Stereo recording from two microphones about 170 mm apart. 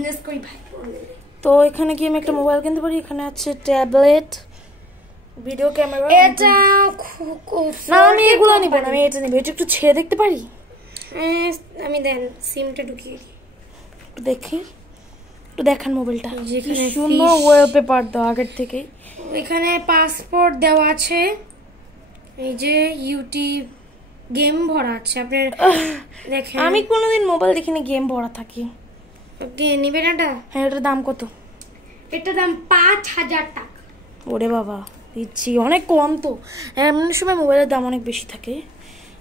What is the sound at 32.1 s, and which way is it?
A woman's voice, 55° right (ahead or behind).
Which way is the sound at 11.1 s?
70° right (ahead or behind).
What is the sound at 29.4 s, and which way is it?
A woman's voice, 90° right.